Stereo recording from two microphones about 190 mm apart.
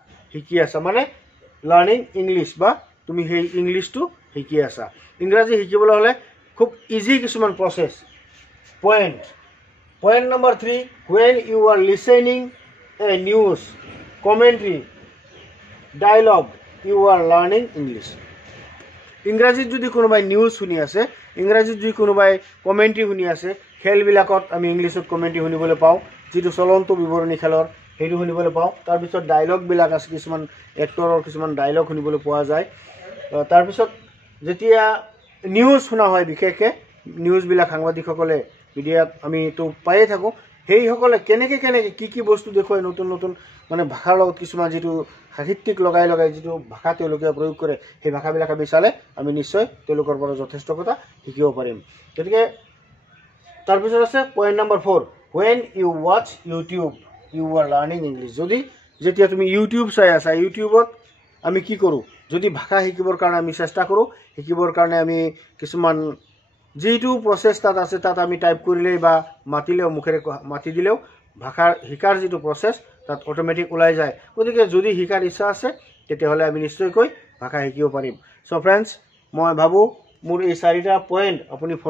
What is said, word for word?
শিকি আছা মানে লার্নিং ইংলিশ বা তুমি সেই ইংলিশটো শিকি আছা ইংৰাজী শিকিবলৈ হলে খুব ইজি কিছুমান process point point number three when you are listening a news commentary dialogue you are learning English ইংৰাজীত যদি কোনোবাই নিউজ শুনি আছে ইংৰাজীত যদি কোনোবাই কমেন্ট্ৰি শুনি আছে খেলবিলাকত আমি ইংলিশত কমেন্ট্ৰি শুনিবলৈ পাওঁ যেটো চলন্ত বিৱৰণী খেলৰ হেইটো শুনিবলৈ পাওঁ তাৰ পিছত ডায়লগ বিলাক আছে কিছুমান এক্টৰৰ কিছুমান ডায়লগ শুনিবলৈ পোৱা যায় তাৰ পিছত যেতিয়া নিউজ শুনা হয় বিশেষকে নিউজ বিলাক সাংবাদিকসকলে মিডিয়াত আমি তো পায়ে থাকো হেই সকলে কেনেকে কেনেকে কি কি বস্তু দেখুৱাই নতুন নতুন মানে ভাষাৰ লগত কিছুমান যেটো সাহিত্যিক লগাই লগাই যেটো ভাষা তেওঁলোকে প্ৰয়োগ কৰে সেই ভাষাবিলাক আমি চালে আমি নিশ্চয় তেওঁলোকৰ পৰা যথেষ্ট কথা শিকিব পাৰিম গতিকে তাৰ পিছত আছে point number four when you watch YouTube you are learning English যদি যেতিয়া তুমি ইউটিউব চাই আছা ইউটিউবত আমি কি কৰো যদি ভাষা শিকিবৰ কাৰণে আমি চেষ্টা কৰো শিকিবৰ কাৰণে আমি কিছুমান যেটো প্ৰসেস তাত আছে তাত আমি টাইপ কৰিলেই বা মাতিলেও মুখেৰে মাতি দিলেও ভাষাৰ শিকাৰ যেটো প্ৰসেস তাত অটোমেটিক ওলাই যায় গতিকে যদি শিকাৰ ইচ্ছা আছে তেতিয়াহলে আমি নিশ্চয়কৈ ভাষা শিকিব পাৰিম সো ফ্ৰেন্ডস মই ভাবো মোৰ এই চাৰিটা পয়েন্ট আপুনি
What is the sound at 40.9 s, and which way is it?
Speech, 15° right (ahead or behind).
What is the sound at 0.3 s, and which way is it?
A man's voice, 10° left (ahead or behind).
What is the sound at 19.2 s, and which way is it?
Speech, 10° left (ahead or behind).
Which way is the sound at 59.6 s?
5° left (ahead or behind).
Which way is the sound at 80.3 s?
Centre (ahead or behind).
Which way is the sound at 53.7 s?
10° right (ahead or behind).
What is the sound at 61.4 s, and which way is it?
Speech, 20° left (ahead or behind).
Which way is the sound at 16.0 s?
15° left (ahead or behind).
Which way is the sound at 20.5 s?
20° left (ahead or behind).